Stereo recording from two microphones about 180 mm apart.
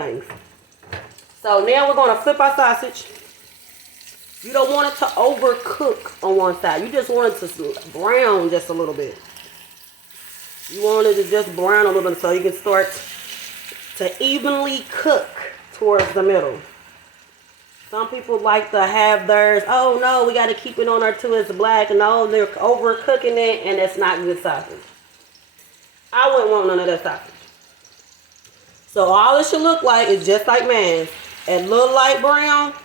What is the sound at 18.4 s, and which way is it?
Speech, 25° left (ahead or behind).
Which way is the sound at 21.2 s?
20° left (ahead or behind).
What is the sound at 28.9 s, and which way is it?
Speech, 30° left (ahead or behind).